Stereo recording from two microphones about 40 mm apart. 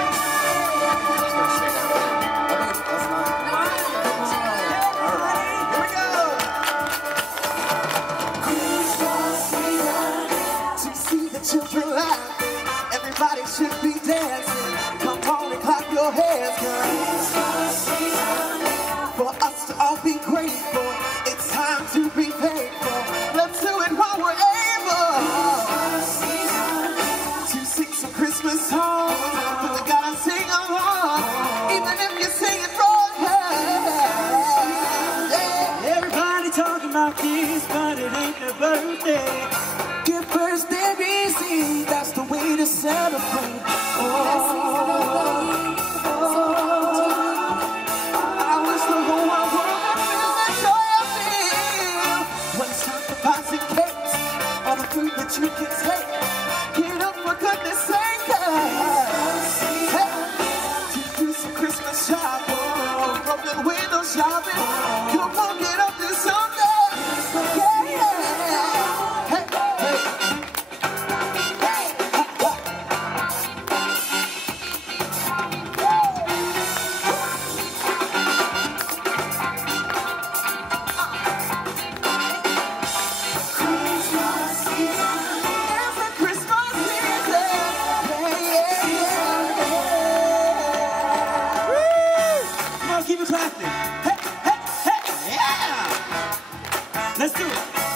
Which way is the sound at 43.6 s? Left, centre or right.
Centre.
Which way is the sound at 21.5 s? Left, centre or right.
Centre.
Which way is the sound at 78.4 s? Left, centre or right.
Centre.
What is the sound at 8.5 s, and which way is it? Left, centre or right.
Music, centre.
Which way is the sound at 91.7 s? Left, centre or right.
Centre.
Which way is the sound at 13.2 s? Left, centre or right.
Centre.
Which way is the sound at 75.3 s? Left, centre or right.
Centre.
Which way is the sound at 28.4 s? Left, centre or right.
Centre.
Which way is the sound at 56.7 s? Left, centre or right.
Centre.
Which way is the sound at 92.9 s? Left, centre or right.
Centre.